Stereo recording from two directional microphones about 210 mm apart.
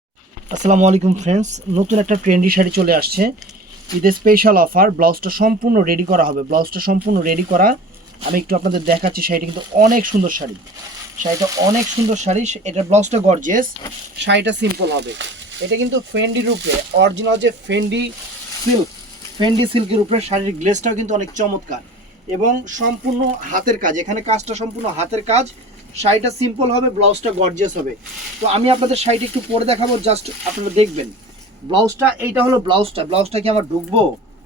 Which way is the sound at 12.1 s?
35° right (ahead or behind).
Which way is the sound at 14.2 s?
55° right (ahead or behind).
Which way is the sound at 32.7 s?
25° right (ahead or behind).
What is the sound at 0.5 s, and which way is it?
Speech, 35° right (ahead or behind).